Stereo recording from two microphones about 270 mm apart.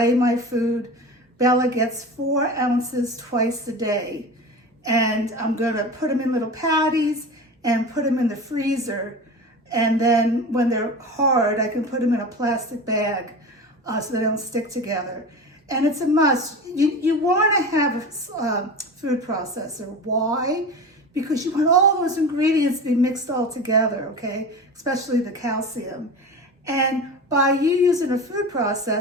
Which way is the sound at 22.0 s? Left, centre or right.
Centre.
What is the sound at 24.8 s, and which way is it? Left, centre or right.
A woman's voice, centre.